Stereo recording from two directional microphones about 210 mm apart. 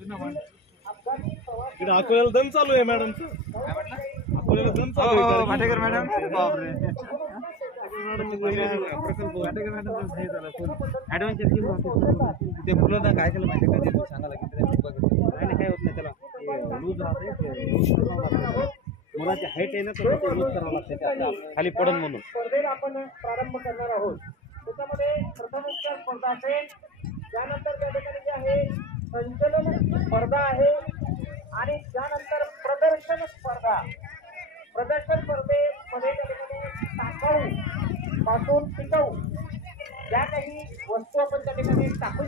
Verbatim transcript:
अकोल्याला दम चालू आहे मॅडम. अकोल्याला दम चालू आहे भाटेकर मॅडम. बापरे प्रकल्प भाटेकर मॅडम हे झालं फुल ऍडव्हेंचर केलं. ते मुलांना काय केलं माहिती का ते सांगायला लागेल. काय होत नाही त्याला लूज राहते. मुलाची हाईट आहे ना तर लूज करावं लागते खाली पडन म्हणून. स्पर्धेला आपण प्रारंभ करणार आहोत. त्याच्यामध्ये प्रथमोपचार स्पर्धा असेल. त्यानंतर त्या ठिकाणी जे आहे संचलन स्पर्धा आहे आणि त्यानंतर प्रदर्शन स्पर्धा. प्रदर्शन स्पर्धेमध्ये त्या ठिकाणी टाकाऊ पासून टिकाऊ ज्या काही वस्तू आपण त्या ठिकाणी टाकू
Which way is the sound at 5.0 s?
Centre (ahead or behind).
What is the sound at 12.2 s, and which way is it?
Speech, 35° left (ahead or behind).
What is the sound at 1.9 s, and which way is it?
A man's voice, 40° left (ahead or behind).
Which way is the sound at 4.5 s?
45° left (ahead or behind).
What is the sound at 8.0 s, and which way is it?
A man's voice, 30° left (ahead or behind).